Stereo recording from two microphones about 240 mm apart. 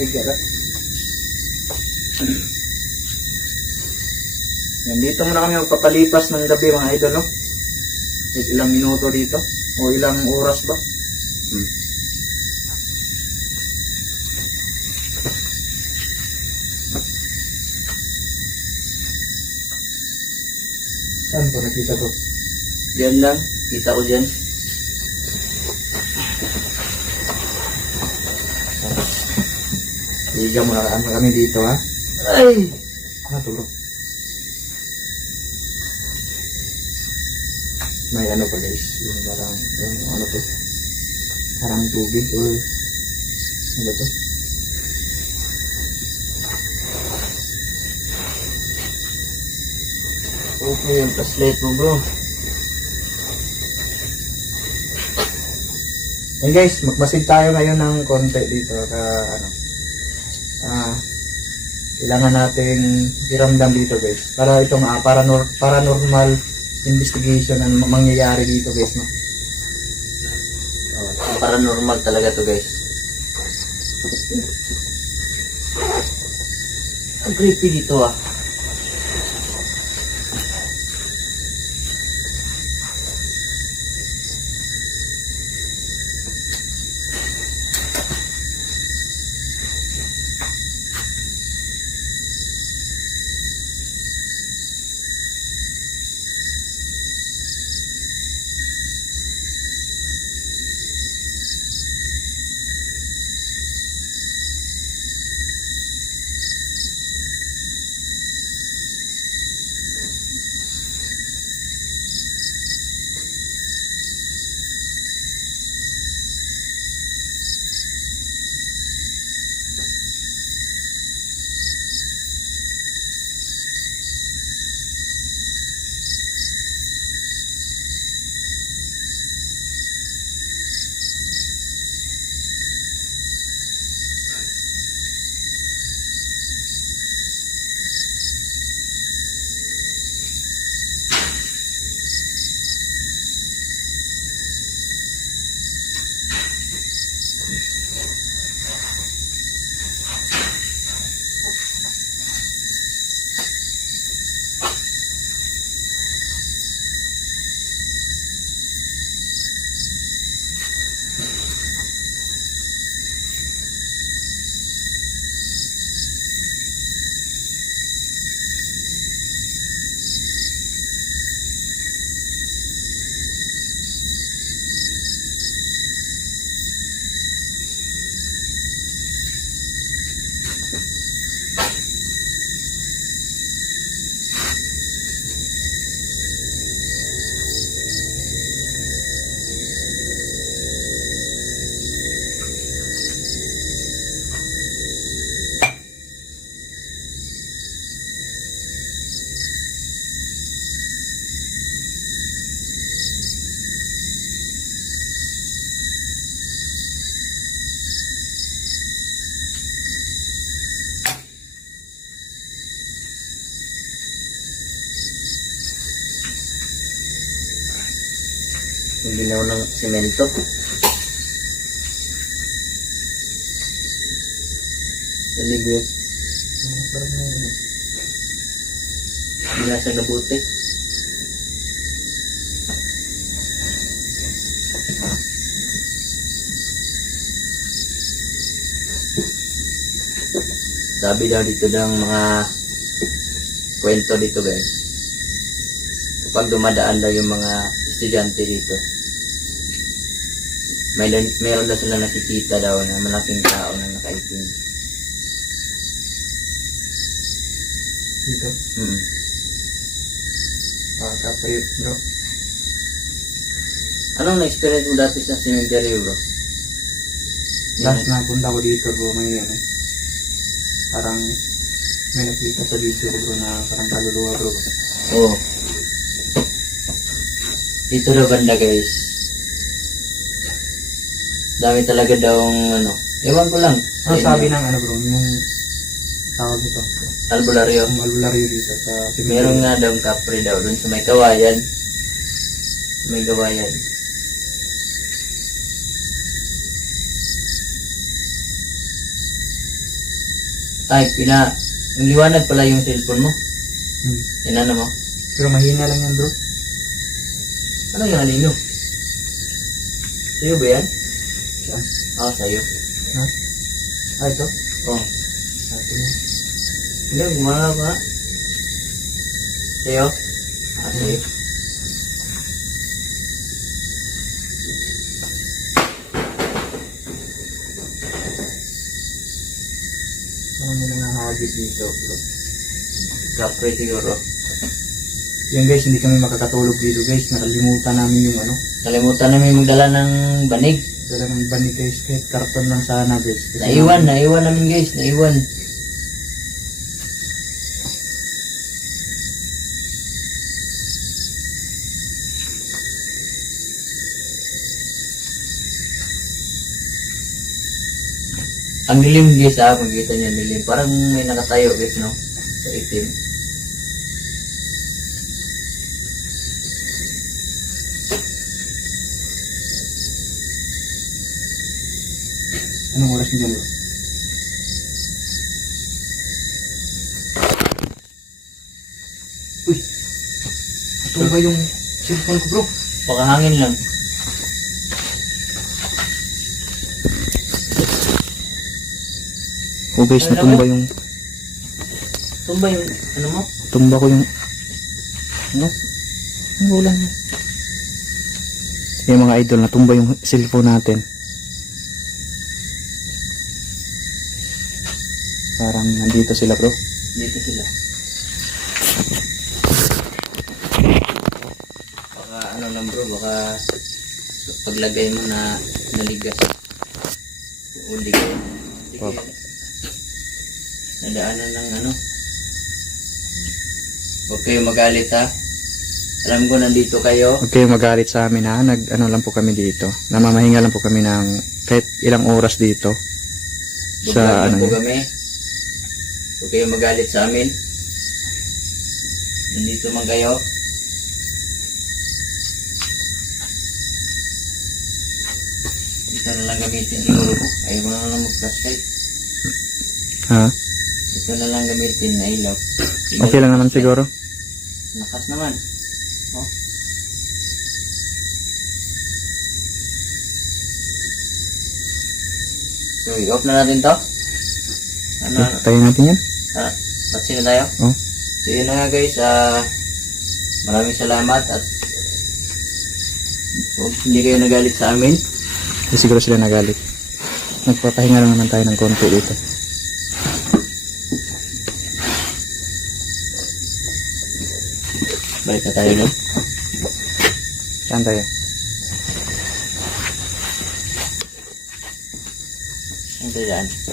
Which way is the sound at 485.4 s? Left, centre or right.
Left.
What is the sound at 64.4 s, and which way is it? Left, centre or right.
Speech, centre.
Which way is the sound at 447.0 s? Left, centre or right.
Centre.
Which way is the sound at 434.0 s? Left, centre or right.
Centre.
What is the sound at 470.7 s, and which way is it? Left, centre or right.
Speech, centre.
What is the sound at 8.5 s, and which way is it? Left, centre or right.
Speech, centre.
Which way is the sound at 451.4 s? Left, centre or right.
Centre.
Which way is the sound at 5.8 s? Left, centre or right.
Centre.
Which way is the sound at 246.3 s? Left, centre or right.
Centre.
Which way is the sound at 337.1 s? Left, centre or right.
Centre.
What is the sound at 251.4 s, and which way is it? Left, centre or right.
Speech, centre.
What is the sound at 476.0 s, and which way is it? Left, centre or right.
Speech, centre.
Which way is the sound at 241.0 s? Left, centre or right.
Centre.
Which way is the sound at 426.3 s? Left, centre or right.
Left.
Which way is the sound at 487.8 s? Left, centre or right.
Centre.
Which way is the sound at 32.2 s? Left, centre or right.
Centre.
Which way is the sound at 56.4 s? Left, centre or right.
Centre.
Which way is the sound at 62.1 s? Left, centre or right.
Centre.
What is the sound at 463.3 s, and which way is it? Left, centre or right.
Speech, centre.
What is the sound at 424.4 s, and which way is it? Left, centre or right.
Speech, left.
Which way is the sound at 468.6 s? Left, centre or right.
Centre.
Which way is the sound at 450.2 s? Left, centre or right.
Centre.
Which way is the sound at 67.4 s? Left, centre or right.
Centre.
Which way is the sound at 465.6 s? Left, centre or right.
Centre.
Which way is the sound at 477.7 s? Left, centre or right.
Centre.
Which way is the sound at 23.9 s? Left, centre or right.
Centre.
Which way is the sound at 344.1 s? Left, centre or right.
Centre.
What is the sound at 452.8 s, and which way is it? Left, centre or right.
Speech, centre.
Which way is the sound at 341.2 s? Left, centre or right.
Centre.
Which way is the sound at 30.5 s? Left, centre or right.
Centre.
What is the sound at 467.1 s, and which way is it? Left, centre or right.
Mantra, centre.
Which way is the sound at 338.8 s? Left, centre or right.
Centre.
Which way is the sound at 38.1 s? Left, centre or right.
Centre.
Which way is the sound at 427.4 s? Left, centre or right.
Centre.